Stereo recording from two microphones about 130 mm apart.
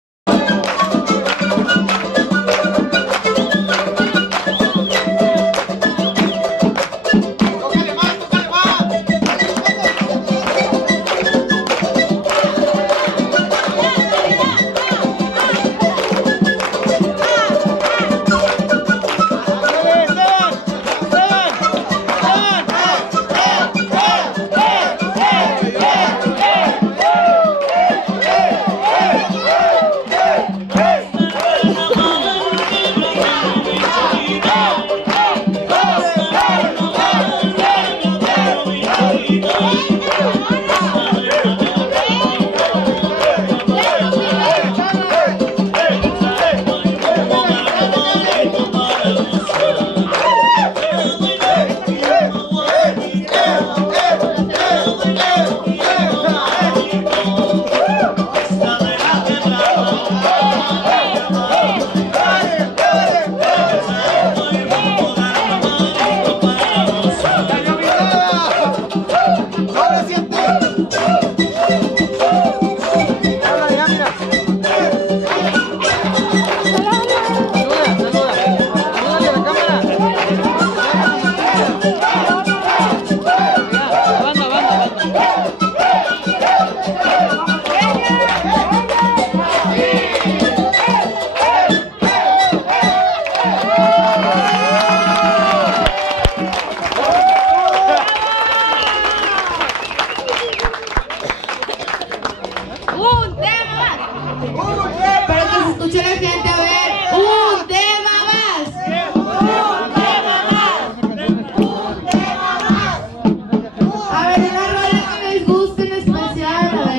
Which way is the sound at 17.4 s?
20° left (ahead or behind).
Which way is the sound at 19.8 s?
70° left (ahead or behind).